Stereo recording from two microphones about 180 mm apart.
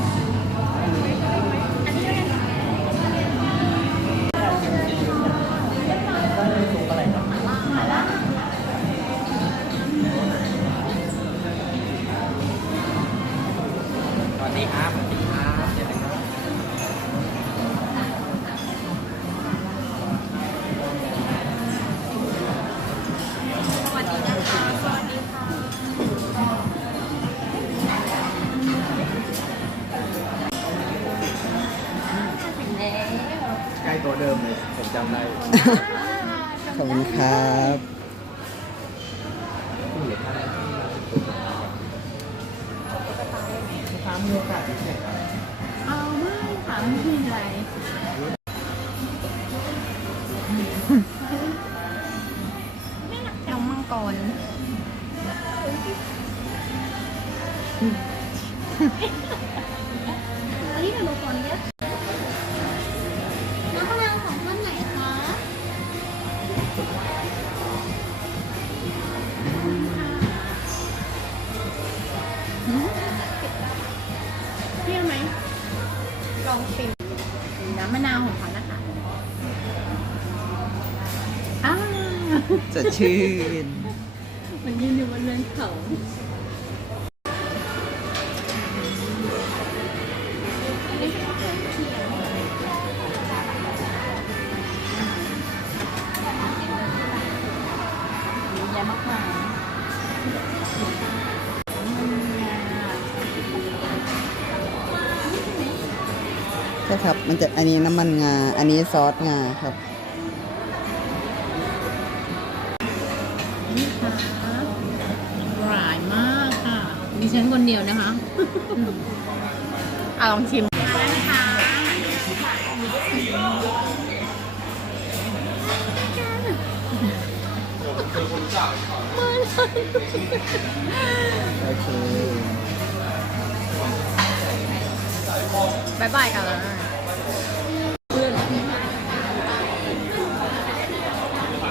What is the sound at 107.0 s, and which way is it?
Speech, 40° left (ahead or behind).